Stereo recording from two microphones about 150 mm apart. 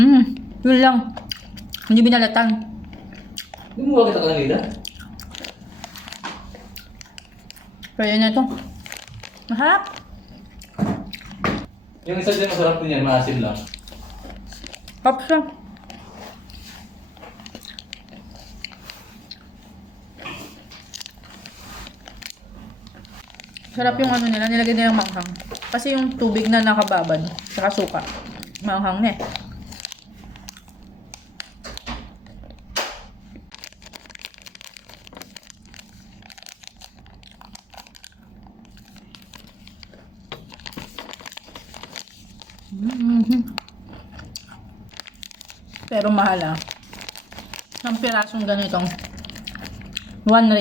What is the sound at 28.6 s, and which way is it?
Speech, 20° right (ahead or behind).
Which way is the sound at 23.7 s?
15° right (ahead or behind).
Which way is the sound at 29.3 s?
10° right (ahead or behind).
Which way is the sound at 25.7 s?
20° right (ahead or behind).